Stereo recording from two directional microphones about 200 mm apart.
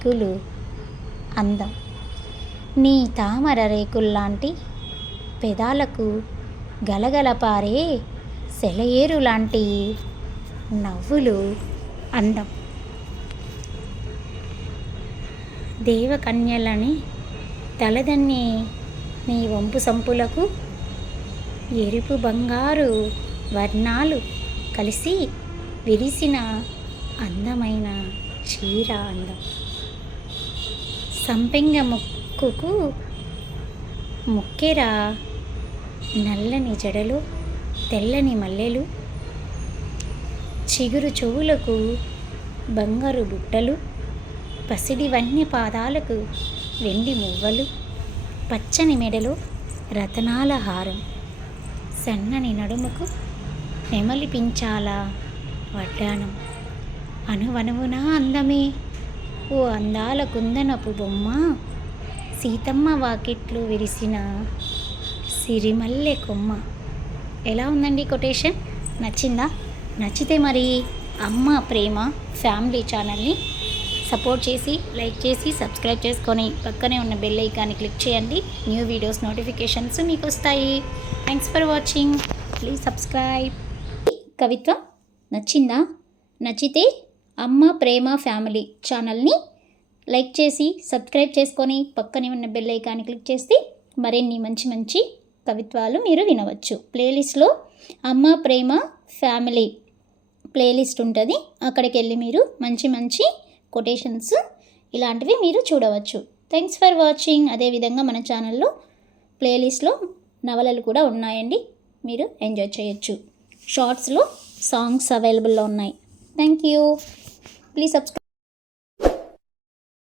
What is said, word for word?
రేకులు అందం. నీ తామర రేకుల్లాంటి పెదాలకు గలగల పారే సెలయేరు లాంటి నవ్వులు అందం. దేవకన్యలని తలదన్నే నీ వంపు సంపులకు ఎరుపు బంగారు వర్ణాలు కలిసి విరిసిన అందమైన చీర అందం. సంపెంగ ముక్కుకు ముక్కెర నల్లని జడలు తెల్లని మల్లెలు, చిగురు చెవులకు బంగారు బుట్టలు, పసిడి వన్య పాదాలకు వెండి మువ్వలు, పచ్చని మెడలో రతనాల హారం, సన్నని నడుముకు నెమలి పించాల వడ్డాణం. అనువనువున అందమే ఓ అందాల కుందనపు బొమ్మ, సీతమ్మ వాకిట్లు విరిసిన సిరిమల్లె కొమ్మ. ఎలా ఉందండి కొటేషన్? నచ్చిందా? నచ్చితే మరి అమ్మ ప్రేమ ఫ్యామిలీ ఛానల్ని సపోర్ట్ చేసి లైక్ చేసి సబ్స్క్రైబ్ చేసుకొని పక్కనే ఉన్న బెల్ ఐకాన్ని క్లిక్ చేయండి. న్యూ వీడియోస్ నోటిఫికేషన్స్ మీకు వస్తాయి. Thanks for watching. Please subscribe. కవిత్వం నచ్చిందా? నచ్చితే అమ్మ ప్రేమ ఫ్యామిలీ ఛానల్ని లైక్ చేసి సబ్స్క్రైబ్ చేసుకొని పక్కనే ఉన్న బెల్ ఐకాన్ని క్లిక్ చేస్తే మరిన్ని మంచి మంచి కవిత్వాలు మీరు వినవచ్చు. ప్లేలిస్ట్లో అమ్మ ప్రేమ ఫ్యామిలీ ప్లేలిస్ట్ ఉంటుంది. అక్కడికి వెళ్ళి మీరు మంచి మంచి కొటేషన్స్ ఇలాంటివి మీరు చూడవచ్చు. Thanks for watching. అదేవిధంగా మన ఛానల్లో ప్లేలిస్ట్లో నవలలు కూడా ఉన్నాయండి, మీరు ఎంజాయ్ చేయొచ్చు. షార్ట్స్లో సాంగ్స్ అవైలబుల్లో ఉన్నాయి. Thank you. Please subscribe.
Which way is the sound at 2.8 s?
Centre (ahead or behind).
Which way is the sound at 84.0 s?
5° right (ahead or behind).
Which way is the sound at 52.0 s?
Centre (ahead or behind).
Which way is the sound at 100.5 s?
Centre (ahead or behind).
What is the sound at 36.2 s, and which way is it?
Speech, centre (ahead or behind).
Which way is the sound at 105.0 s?
60° right (ahead or behind).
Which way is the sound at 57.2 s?
Centre (ahead or behind).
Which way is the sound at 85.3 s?
5° right (ahead or behind).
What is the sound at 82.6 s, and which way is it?
Speech, 15° right (ahead or behind).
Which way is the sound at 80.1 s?
5° right (ahead or behind).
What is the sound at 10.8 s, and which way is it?
A woman's voice, 10° right (ahead or behind).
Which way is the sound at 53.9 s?
Centre (ahead or behind).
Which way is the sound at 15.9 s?
5° left (ahead or behind).